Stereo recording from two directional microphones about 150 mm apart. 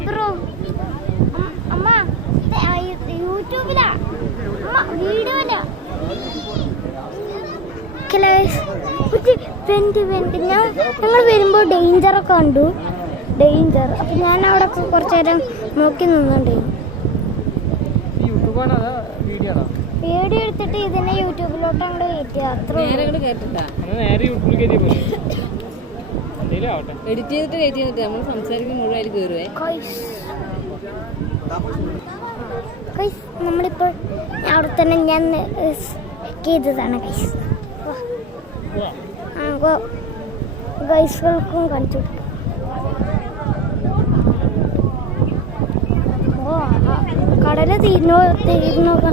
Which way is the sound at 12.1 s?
35° left (ahead or behind).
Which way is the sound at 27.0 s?
70° left (ahead or behind).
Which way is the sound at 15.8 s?
60° left (ahead or behind).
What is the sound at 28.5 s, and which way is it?
Speech, 75° left (ahead or behind).